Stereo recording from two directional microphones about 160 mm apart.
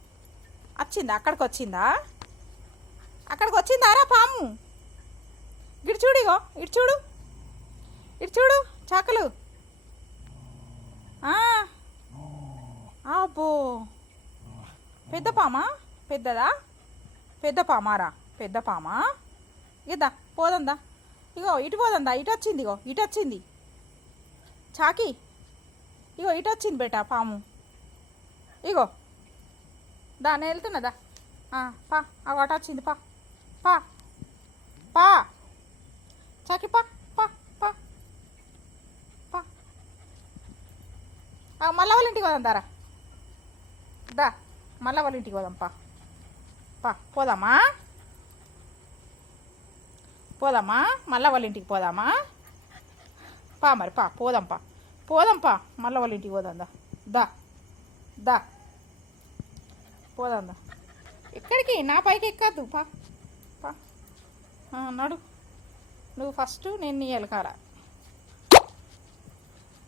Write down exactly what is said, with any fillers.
వచ్చిందా? అక్కడికి వచ్చిందా? అక్కడికి వచ్చిందారా పాము? ఇటు చూడు, ఇగో ఇటు చూడు, ఇటు చూడు చాకలు. అబ్బో పెద్ద పామా? పెద్దదా? పెద్ద పామారా? పెద్ద పామా? ఇదా పోదందా? ఇగో ఇటు పోదందా? ఇటు వచ్చింది, ఇగో ఇటు వచ్చింది చాకి. ఇగో ఇటు వచ్చింది బేటా పాము. ఇగో దాన్ని వెళ్తున్నదా? పా అటు వచ్చింది. పా పా పా చాకి పా పా పా పా. మళ్ళా వాళ్ళ ఇంటికి పోదాం దారా. దా మళ్ళా వాళ్ళ ఇంటికి పోదాం. పా పా పోదామా? పోదామా? మళ్ళా వాళ్ళ ఇంటికి పోదామా? పా మరి పా పోదాం. పా పోదాం. పా మళ్ళా వాళ్ళ ఇంటికి పోదాం. దా దా దా పోదాం. దా ఎక్కడికి? నా పైకి ఎక్కద్దు. పా పా నడు. నువ్వు ఫస్ట్, నేను నీ ఎలకాల.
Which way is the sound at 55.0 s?
30° right (ahead or behind).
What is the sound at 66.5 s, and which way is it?
A woman's voice, 40° right (ahead or behind).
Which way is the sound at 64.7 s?
30° right (ahead or behind).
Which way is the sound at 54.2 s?
45° right (ahead or behind).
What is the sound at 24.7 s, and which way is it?
A woman's voice, 30° right (ahead or behind).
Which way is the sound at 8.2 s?
40° right (ahead or behind).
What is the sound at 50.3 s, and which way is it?
A woman's voice, 35° right (ahead or behind).